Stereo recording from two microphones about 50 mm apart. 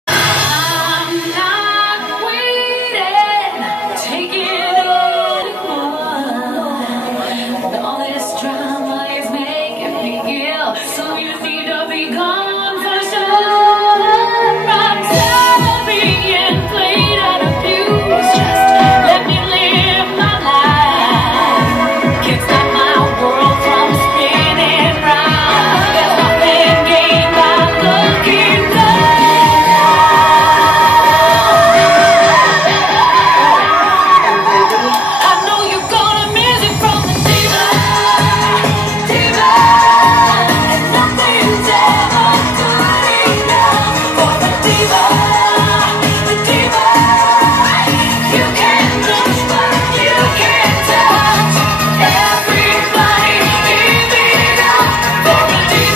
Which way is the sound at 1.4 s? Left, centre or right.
Right.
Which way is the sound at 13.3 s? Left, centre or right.
Right.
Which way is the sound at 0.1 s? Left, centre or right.
Right.